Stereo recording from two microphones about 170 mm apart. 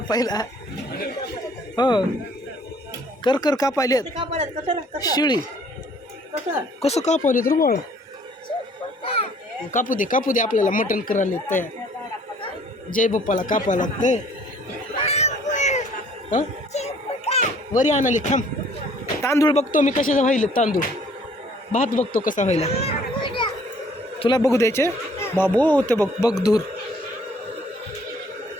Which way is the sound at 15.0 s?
40° left (ahead or behind).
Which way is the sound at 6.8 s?
40° left (ahead or behind).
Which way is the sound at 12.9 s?
50° left (ahead or behind).